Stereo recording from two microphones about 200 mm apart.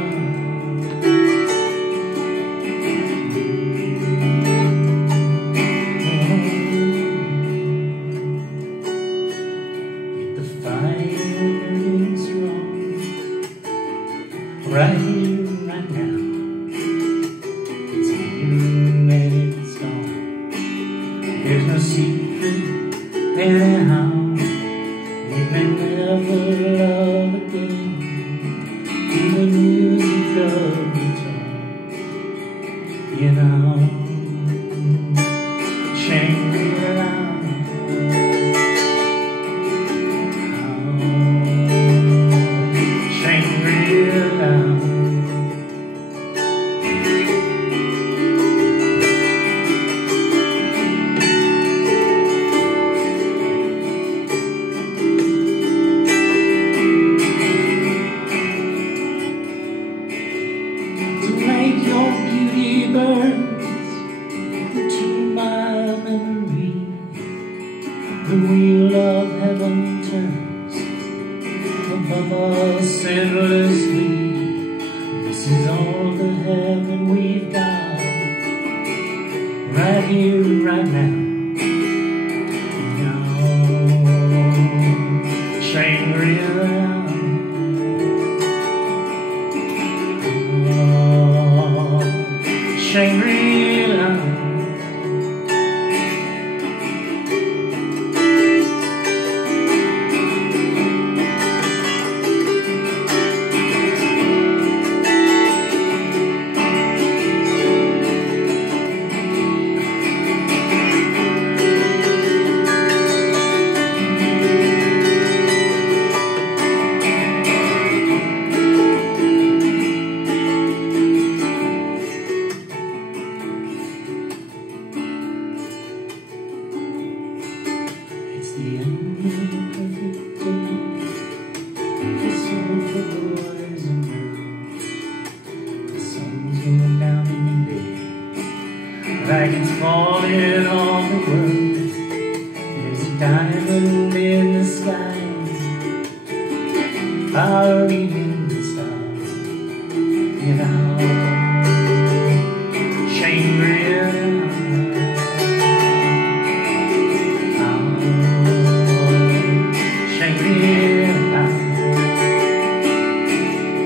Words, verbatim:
Right here, right now, it's you and it's gone. There's no secret anyhow. We may never love again to the music of guitar, you know. Shangri-La. Your beauty burns to my memory. The wheel of heaven turns above us endlessly. This is all the heaven we've got, right here, right now. Now, Shangri-La. Shangri-La. The end of a perfect day, kiss all the boys and girls. The sun's going down in the bay, like it's falling on the world. There's a diamond in the sky, I'll leave in the stars, you know. Shangri-La.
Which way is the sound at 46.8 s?
50° right (ahead or behind).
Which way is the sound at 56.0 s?
50° right (ahead or behind).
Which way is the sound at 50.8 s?
50° right (ahead or behind).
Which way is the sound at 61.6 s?
50° right (ahead or behind).